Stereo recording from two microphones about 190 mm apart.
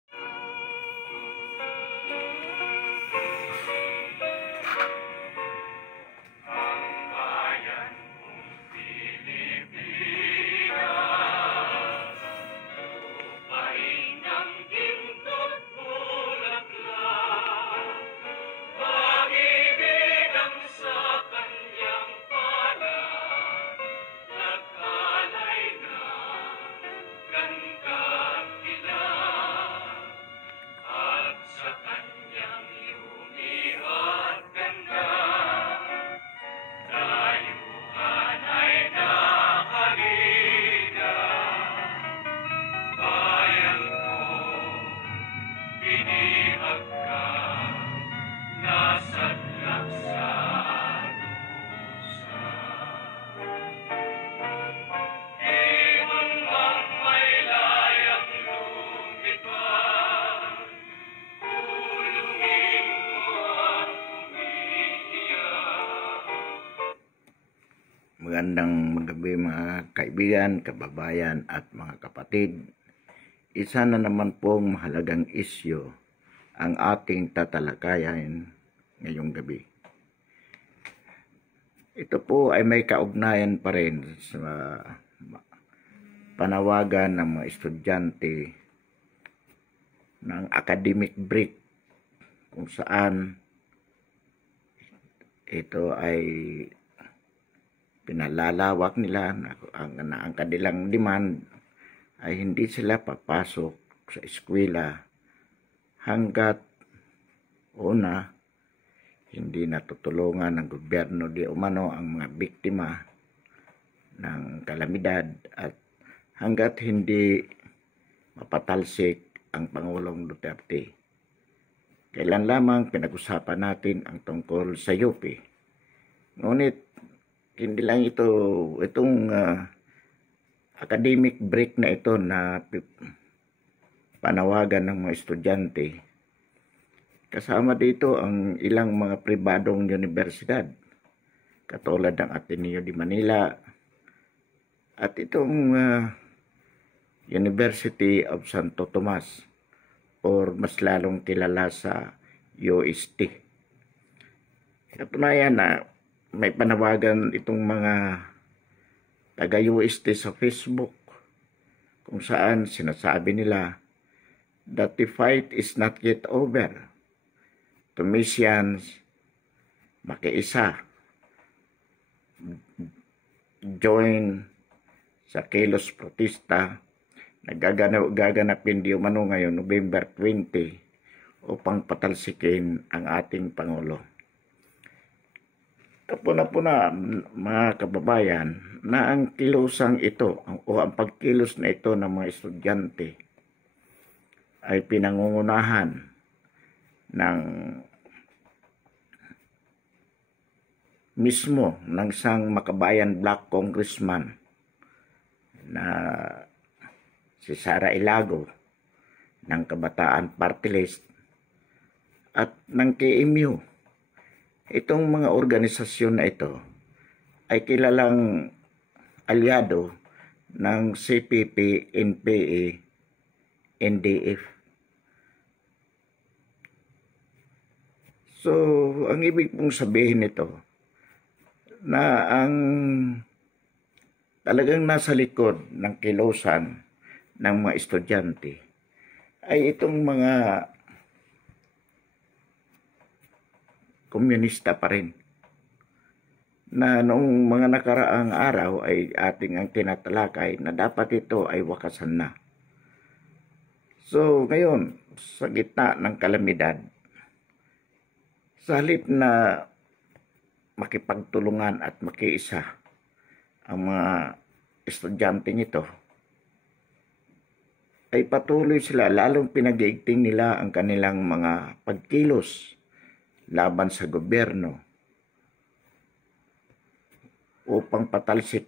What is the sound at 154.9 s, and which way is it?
Speech, 15° right (ahead or behind).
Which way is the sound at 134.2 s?
20° right (ahead or behind).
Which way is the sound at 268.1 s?
20° right (ahead or behind).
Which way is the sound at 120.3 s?
20° right (ahead or behind).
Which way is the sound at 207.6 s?
15° right (ahead or behind).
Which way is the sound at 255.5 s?
15° right (ahead or behind).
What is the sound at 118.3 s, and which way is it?
Speech, 20° right (ahead or behind).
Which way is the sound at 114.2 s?
15° right (ahead or behind).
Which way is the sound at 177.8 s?
20° right (ahead or behind).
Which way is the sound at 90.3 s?
15° right (ahead or behind).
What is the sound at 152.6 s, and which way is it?
Speech, 20° right (ahead or behind).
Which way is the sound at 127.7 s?
20° right (ahead or behind).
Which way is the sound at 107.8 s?
20° right (ahead or behind).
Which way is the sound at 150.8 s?
20° right (ahead or behind).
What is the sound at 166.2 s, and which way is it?
Speech, centre (ahead or behind).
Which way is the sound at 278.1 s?
20° right (ahead or behind).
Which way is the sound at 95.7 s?
Centre (ahead or behind).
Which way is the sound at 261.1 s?
20° right (ahead or behind).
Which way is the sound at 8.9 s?
15° left (ahead or behind).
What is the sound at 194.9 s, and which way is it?
Speech, 20° right (ahead or behind).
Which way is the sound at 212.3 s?
20° right (ahead or behind).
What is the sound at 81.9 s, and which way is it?
Speech, 5° right (ahead or behind).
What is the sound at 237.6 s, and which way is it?
Speech, 20° right (ahead or behind).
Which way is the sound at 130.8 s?
20° right (ahead or behind).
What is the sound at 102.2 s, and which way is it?
Speech, 20° right (ahead or behind).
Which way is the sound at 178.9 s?
5° right (ahead or behind).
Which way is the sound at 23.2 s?
15° left (ahead or behind).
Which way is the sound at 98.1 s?
20° right (ahead or behind).